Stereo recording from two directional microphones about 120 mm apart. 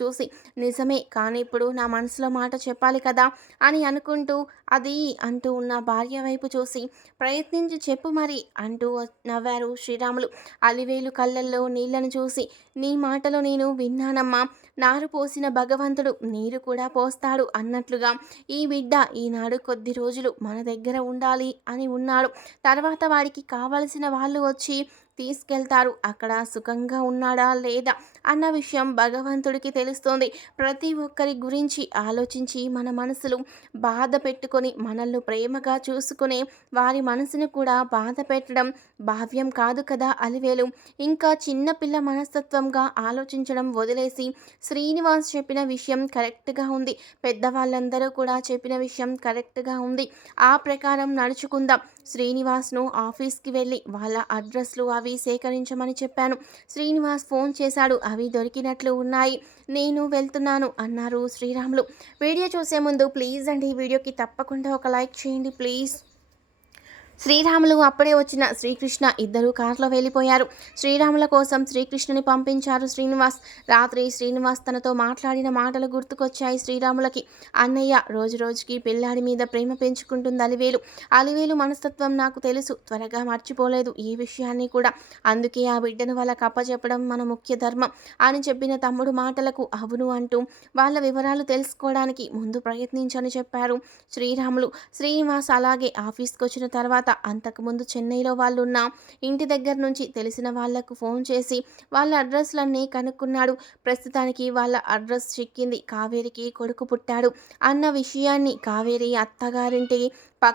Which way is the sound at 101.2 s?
35° right (ahead or behind).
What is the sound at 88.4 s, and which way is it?
A woman's voice, 35° right (ahead or behind).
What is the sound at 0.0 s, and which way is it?
A woman's voice, 40° right (ahead or behind).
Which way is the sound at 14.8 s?
45° right (ahead or behind).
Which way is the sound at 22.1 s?
40° right (ahead or behind).